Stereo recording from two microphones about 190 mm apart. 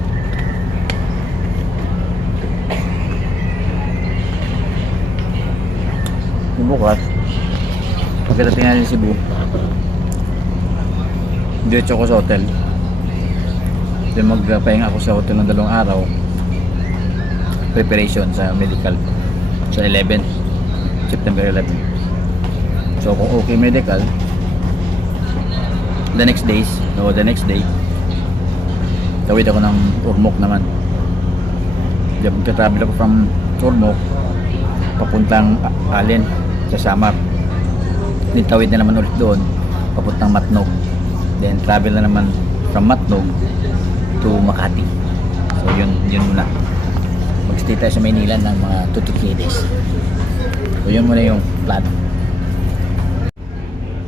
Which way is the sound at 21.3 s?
15° right (ahead or behind).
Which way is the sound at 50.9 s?
20° right (ahead or behind).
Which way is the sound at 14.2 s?
15° right (ahead or behind).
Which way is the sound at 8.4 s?
20° right (ahead or behind).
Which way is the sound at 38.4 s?
15° right (ahead or behind).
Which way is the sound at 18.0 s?
15° right (ahead or behind).